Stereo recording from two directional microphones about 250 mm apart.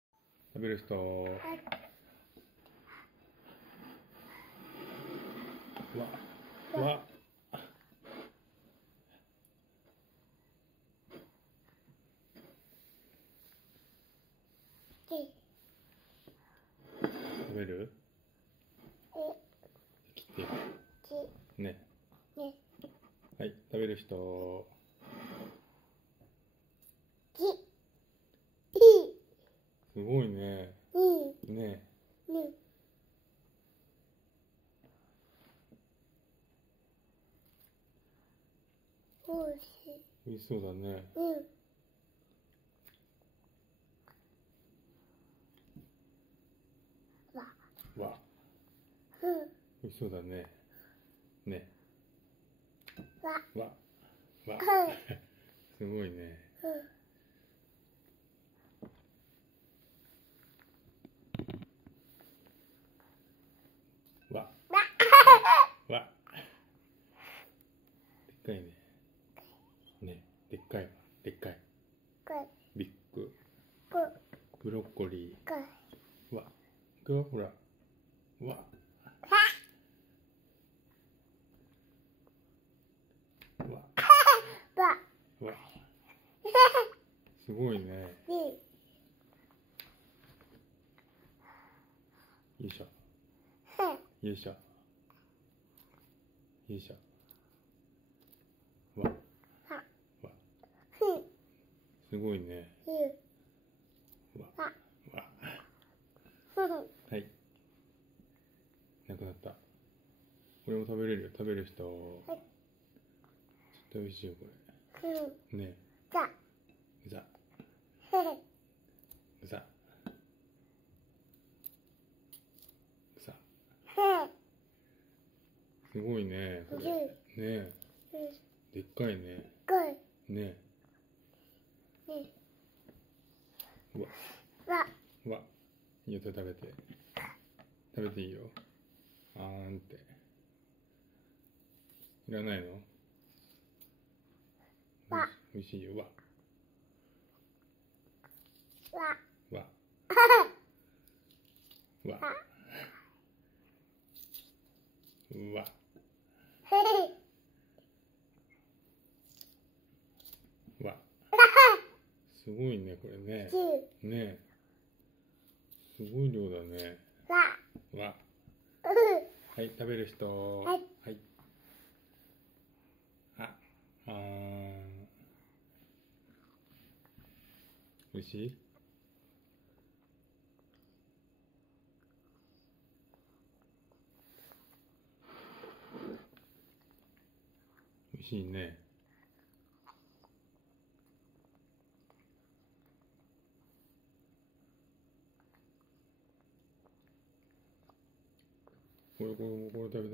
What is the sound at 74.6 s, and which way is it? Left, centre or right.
Speech, right.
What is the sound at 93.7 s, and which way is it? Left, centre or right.
Babbling, centre.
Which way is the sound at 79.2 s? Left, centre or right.
Centre.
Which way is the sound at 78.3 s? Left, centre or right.
Right.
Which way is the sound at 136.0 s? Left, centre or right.
Right.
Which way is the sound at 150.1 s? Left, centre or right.
Centre.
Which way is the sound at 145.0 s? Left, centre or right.
Centre.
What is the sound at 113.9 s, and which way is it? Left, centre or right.
Speech, right.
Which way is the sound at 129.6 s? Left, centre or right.
Centre.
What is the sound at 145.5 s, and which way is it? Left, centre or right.
Speech, right.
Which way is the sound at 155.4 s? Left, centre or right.
Right.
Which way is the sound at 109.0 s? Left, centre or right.
Right.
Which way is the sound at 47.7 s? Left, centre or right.
Right.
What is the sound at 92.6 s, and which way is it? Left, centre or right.
Speech, right.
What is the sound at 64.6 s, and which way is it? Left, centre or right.
Laughter, centre.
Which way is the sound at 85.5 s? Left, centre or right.
Centre.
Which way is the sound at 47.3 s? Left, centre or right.
Centre.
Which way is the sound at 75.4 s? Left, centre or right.
Centre.